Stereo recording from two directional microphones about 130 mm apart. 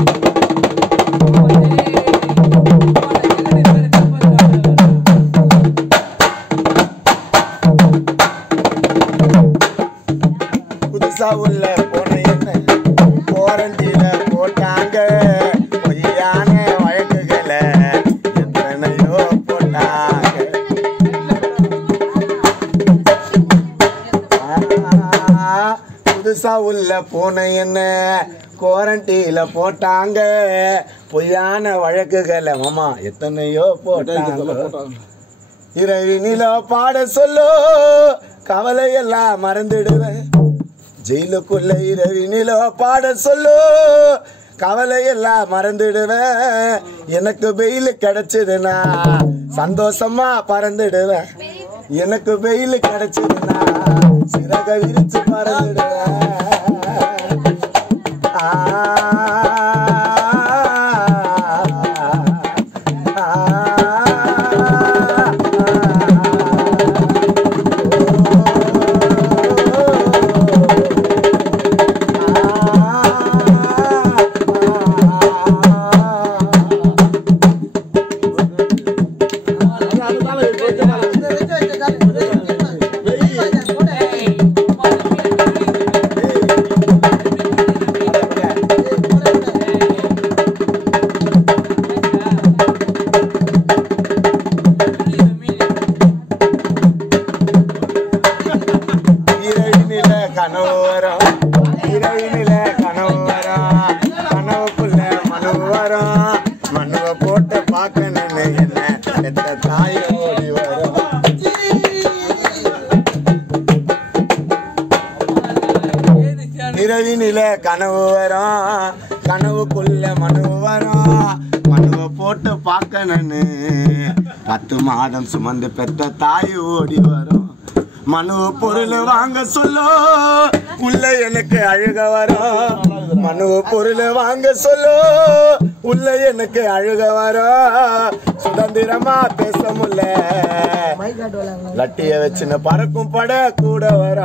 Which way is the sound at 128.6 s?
55° right (ahead or behind).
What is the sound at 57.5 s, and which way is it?
Music, 35° left (ahead or behind).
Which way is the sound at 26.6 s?
25° right (ahead or behind).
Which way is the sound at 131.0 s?
20° right (ahead or behind).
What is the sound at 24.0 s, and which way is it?
Music, 20° right (ahead or behind).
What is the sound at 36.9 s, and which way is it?
Speech, 25° right (ahead or behind).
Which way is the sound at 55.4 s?
20° right (ahead or behind).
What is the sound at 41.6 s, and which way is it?
Speech, 25° right (ahead or behind).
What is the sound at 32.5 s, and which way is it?
Speech, 45° right (ahead or behind).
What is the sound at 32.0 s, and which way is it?
Speech, 20° right (ahead or behind).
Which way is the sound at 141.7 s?
15° right (ahead or behind).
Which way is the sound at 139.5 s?
30° left (ahead or behind).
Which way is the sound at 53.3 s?
15° left (ahead or behind).